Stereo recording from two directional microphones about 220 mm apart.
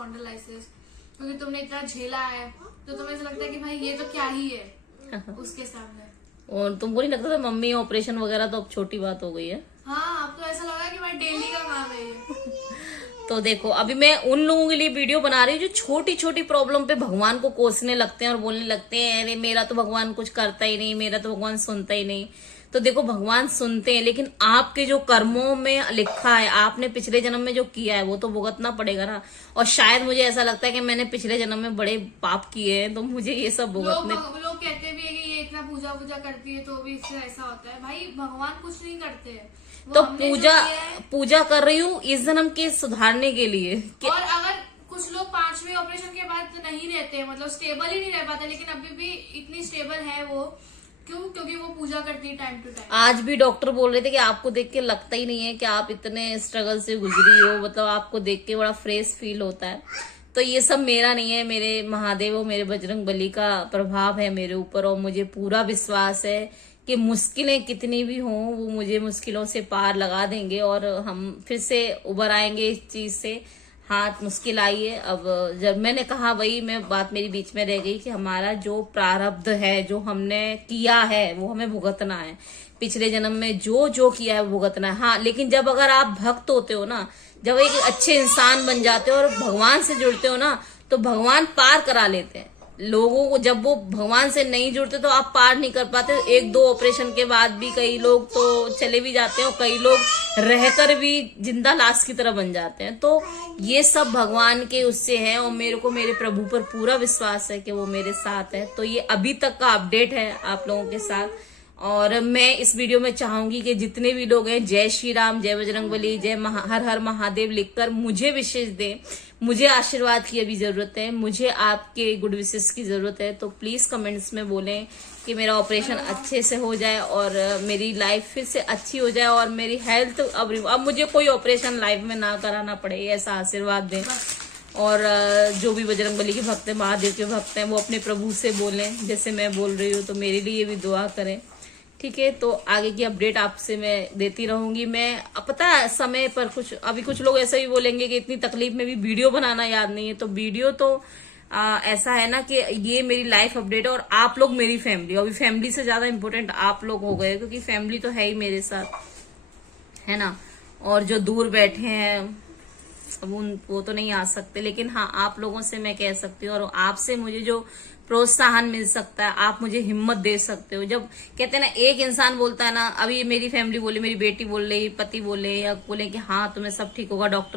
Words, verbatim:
Spondylosis, क्योंकि तुमने इतना झेला है तो तुम्हें ऐसा लगता है कि भाई ये तो क्या ही है उसके सामने। और तुमको नहीं लगता था मम्मी ऑपरेशन वगैरह तो अब छोटी बात हो गई है? हाँ, अब तो ऐसा लगा कि भाई डेली का काम है ये। तो देखो अभी मैं उन लोगों के लिए वीडियो बना रही हूँ जो छोटी छोटी प्रॉब्लम पे भगवान को कोसने लगते हैं और बोलने लगते हैं अरे मेरा तो भगवान कुछ करता ही नहीं, मेरा तो भगवान सुनता ही नहीं। तो देखो भगवान सुनते हैं, लेकिन आपके जो कर्मों में लिखा है, आपने पिछले जन्म में जो किया है वो तो भुगतना पड़ेगा ना। और शायद मुझे ऐसा लगता है कि मैंने पिछले जन्म में बड़े पाप किए हैं तो मुझे ये सब भुगतने। लोग, लोग कहते भी है कि ये इतना पूजा पूजा करती है तो भी इससे ऐसा होता है। भाई भगवान कुछ नहीं करते हैं, तो पूजा पूजा कर रही हूँ इस जन्म के सुधारने के लिए। और अगर कुछ लोग पांचवें ऑपरेशन के बाद नहीं रहते, मतलब स्टेबल ही नहीं रह पाते, लेकिन अभी भी इतनी स्टेबल है वो, क्यों? क्योंकि वो पूजा करती है टाइम टू टाइम। आज भी डॉक्टर बोल रहे थे कि आपको देख के लगता ही नहीं है कि आप इतने स्ट्रगल से गुजरी हो, मतलब आपको देख के बड़ा फ्रेश फील होता है। तो ये सब मेरा नहीं है, मेरे महादेव और मेरे बजरंग बली का प्रभाव है मेरे ऊपर। और मुझे पूरा विश्वास है कि मुश्किलें कितनी भी हों वो मुझे मुश्किलों से पार लगा देंगे और हम फिर से उबर आएंगे इस चीज से। हाथ मुश्किल आई है, अब जब मैंने कहा वही मैं बात मेरी बीच में रह गई कि हमारा जो प्रारब्ध है, जो हमने किया है वो हमें भुगतना है। पिछले जन्म में जो जो किया है वो भुगतना है। हाँ, लेकिन जब अगर आप भक्त होते हो ना, जब एक अच्छे इंसान बन जाते हो और भगवान से जुड़ते हो ना, तो भगवान पार करा लेते हैं लोगों को। जब वो भगवान से नहीं जुड़ते तो आप पार नहीं कर पाते। एक दो ऑपरेशन के बाद भी कई लोग तो चले भी जाते हैं और कई लोग रहकर भी जिंदा लाश की तरह बन जाते हैं। तो ये सब भगवान के उससे है और मेरे को मेरे प्रभु पर पूरा विश्वास है कि वो मेरे साथ है। तो ये अभी तक का अपडेट है आप लोगों के साथ। और मैं इस वीडियो में चाहूंगी कि जितने भी लोग हैं जय श्री राम, जय बजरंगबली, जय हर हर महादेव लिखकर मुझे विशेष दें। मुझे आशीर्वाद की अभी जरूरत है, मुझे आपके गुड विशेष की जरूरत है। तो प्लीज कमेंट्स में बोलें कि मेरा ऑपरेशन अच्छे से हो जाए और मेरी लाइफ फिर से अच्छी हो जाए और मेरी हेल्थ अब अब मुझे कोई ऑपरेशन लाइफ में ना कराना पड़े, ऐसा आशीर्वाद दें। और जो भी बजरंगबली के भक्त हैं, महादेव के भक्त हैं, वो अपने प्रभु से बोलें जैसे मैं बोल रही हूँ। तो मेरे लिए भी दुआ करें, ठीक है। तो आगे की अपडेट आपसे मैं देती रहूंगी। मैं पता है समय पर कुछ अभी कुछ लोग ऐसा भी बोलेंगे कि इतनी तकलीफ में भी वीडियो बनाना याद नहीं है। तो वीडियो तो आ, ऐसा है ना कि ये मेरी लाइफ अपडेट है और आप लोग मेरी फैमिली, अभी फैमिली से ज्यादा इम्पोर्टेंट आप लोग हो गए, क्योंकि फैमिली तो है ही मेरे साथ, है ना। और जो दूर बैठे हैं अब उन वो तो नहीं आ सकते, लेकिन हाँ आप लोगों से मैं कह सकती हूँ और आपसे मुझे जो प्रोत्साहन मिल सकता है, आप मुझे हिम्मत दे सकते हो। जब कहते हैं ना एक इंसान बोलता है ना, अभी मेरी फैमिली बोले, मेरी बेटी बोल रही, पति बोले या बोले कि हाँ तुम्हें सब ठीक होगा, डॉक्टर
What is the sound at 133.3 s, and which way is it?
A woman's voice, 5° left (ahead or behind).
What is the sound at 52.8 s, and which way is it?
A woman's voice, centre (ahead or behind).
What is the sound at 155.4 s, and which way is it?
A woman's voice, 10° right (ahead or behind).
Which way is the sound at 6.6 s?
5° left (ahead or behind).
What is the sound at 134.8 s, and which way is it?
A woman's voice, centre (ahead or behind).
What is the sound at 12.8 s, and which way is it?
Speech, centre (ahead or behind).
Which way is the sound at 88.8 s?
Centre (ahead or behind).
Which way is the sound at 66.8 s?
5° left (ahead or behind).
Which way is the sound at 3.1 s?
20° right (ahead or behind).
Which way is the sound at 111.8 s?
Centre (ahead or behind).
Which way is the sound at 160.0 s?
15° right (ahead or behind).